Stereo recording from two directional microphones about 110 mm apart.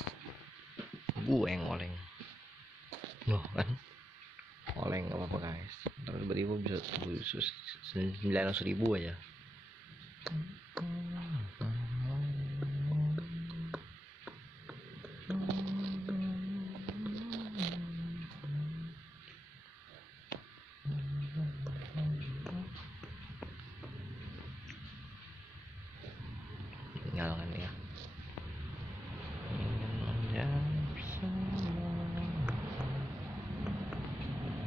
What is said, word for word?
bueng oleng loh kan, oleng nggak apa-apa guys. Ntar tiba-tiba bisa sembilan ratus ribu aja. Nyalakan ya.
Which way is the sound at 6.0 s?
30° right (ahead or behind).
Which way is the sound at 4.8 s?
30° right (ahead or behind).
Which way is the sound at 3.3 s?
5° right (ahead or behind).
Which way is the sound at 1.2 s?
5° left (ahead or behind).